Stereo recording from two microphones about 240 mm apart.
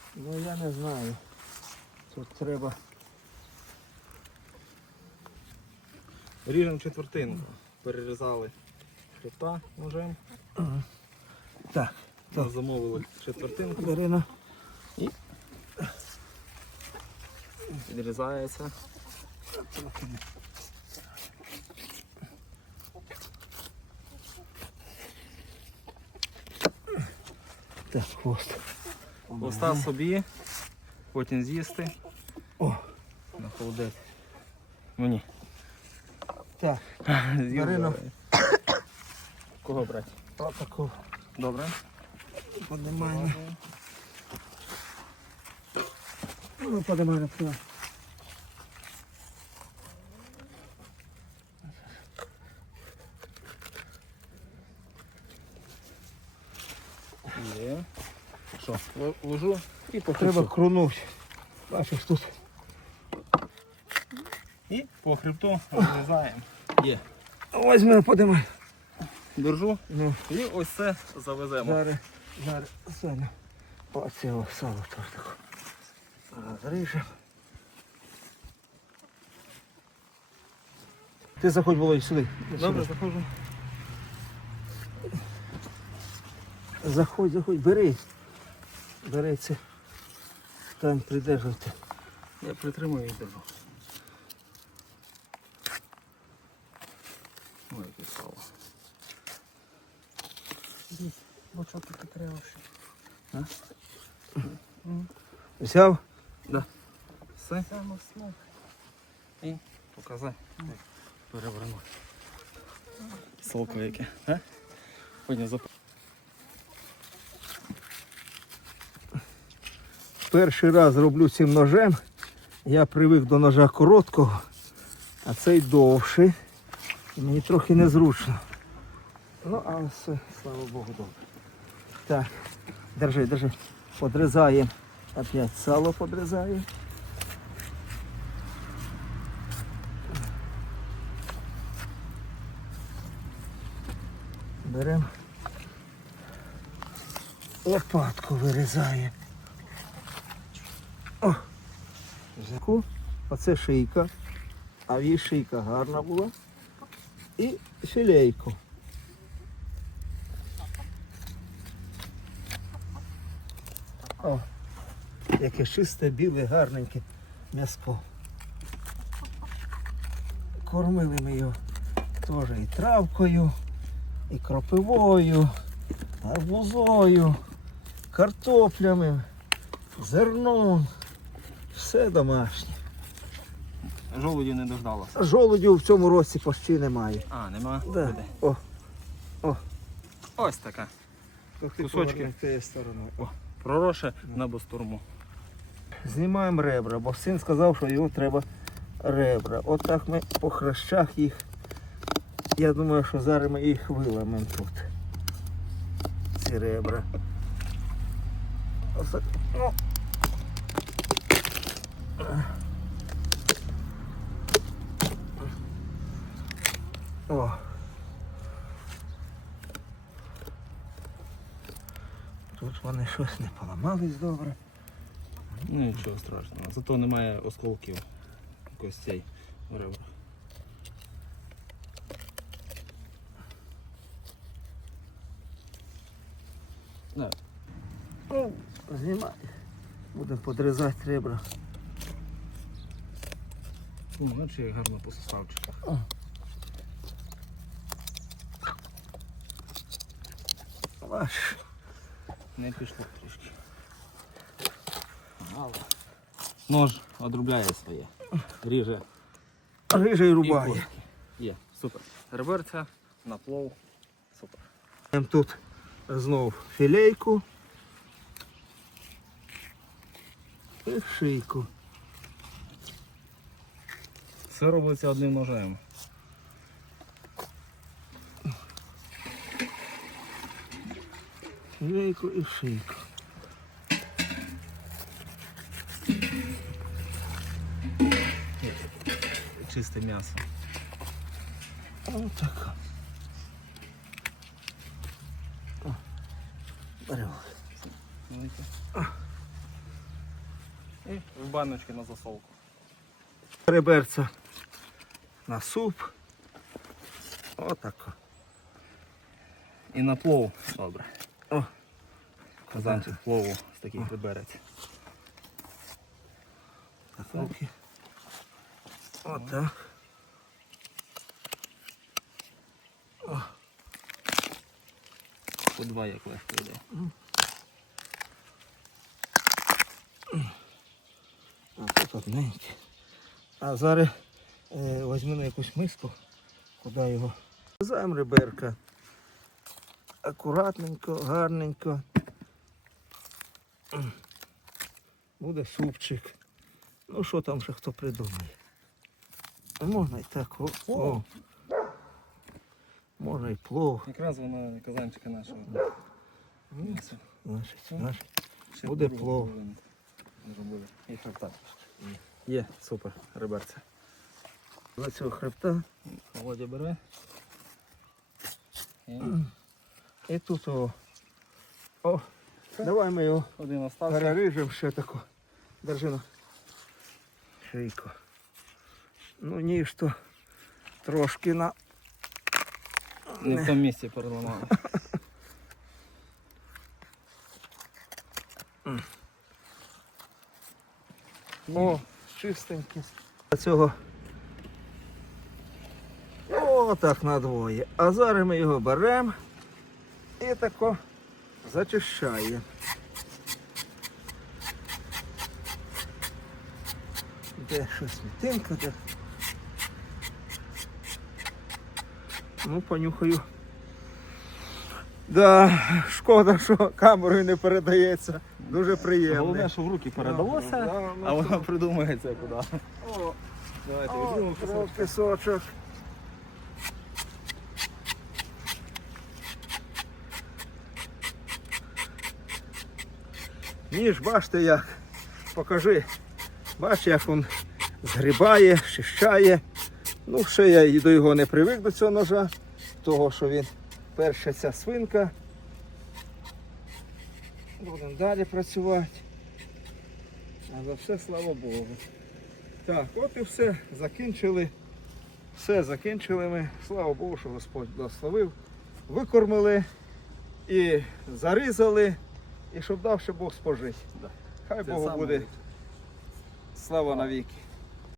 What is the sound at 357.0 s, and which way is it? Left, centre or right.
Speech, right.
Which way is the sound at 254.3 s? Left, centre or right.
Centre.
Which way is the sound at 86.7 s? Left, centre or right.
Centre.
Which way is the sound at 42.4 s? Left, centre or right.
Right.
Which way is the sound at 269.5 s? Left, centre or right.
Centre.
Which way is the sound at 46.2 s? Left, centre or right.
Centre.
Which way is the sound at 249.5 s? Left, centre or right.
Centre.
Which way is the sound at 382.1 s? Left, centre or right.
Centre.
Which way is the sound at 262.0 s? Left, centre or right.
Centre.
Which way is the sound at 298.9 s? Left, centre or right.
Centre.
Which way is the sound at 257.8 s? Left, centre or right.
Left.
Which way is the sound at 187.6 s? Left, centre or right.
Centre.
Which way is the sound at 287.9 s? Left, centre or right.
Right.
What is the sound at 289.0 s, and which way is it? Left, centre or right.
Cutlery, right.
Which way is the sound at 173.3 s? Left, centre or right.
Left.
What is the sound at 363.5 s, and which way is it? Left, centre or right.
Speech, centre.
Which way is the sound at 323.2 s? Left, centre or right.
Centre.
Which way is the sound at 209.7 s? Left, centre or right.
Centre.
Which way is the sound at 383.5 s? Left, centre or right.
Centre.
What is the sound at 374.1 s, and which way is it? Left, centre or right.
Speech, centre.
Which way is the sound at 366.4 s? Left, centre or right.
Right.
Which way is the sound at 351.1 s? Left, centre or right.
Centre.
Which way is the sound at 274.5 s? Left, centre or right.
Right.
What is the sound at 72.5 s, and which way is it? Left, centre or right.
Speech, right.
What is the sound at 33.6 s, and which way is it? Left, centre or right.
Speech, centre.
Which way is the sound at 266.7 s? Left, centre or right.
Centre.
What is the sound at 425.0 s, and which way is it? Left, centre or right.
Speech, centre.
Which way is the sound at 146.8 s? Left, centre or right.
Centre.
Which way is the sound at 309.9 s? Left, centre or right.
Right.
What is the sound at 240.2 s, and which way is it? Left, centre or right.
Speech, centre.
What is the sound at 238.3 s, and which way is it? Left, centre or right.
Speech, centre.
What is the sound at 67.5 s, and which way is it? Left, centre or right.
Speech, right.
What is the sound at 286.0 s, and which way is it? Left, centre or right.
Music, right.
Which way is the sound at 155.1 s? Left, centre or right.
Centre.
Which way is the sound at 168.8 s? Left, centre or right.
Centre.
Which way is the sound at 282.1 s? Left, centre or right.
Right.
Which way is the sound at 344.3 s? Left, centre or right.
Centre.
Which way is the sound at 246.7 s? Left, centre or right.
Centre.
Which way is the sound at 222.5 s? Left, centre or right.
Centre.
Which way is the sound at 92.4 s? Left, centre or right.
Centre.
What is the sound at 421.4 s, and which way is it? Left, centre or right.
Speech, centre.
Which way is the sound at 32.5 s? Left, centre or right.
Right.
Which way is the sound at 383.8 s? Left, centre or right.
Right.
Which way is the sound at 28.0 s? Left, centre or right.
Right.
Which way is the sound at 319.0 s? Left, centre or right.
Centre.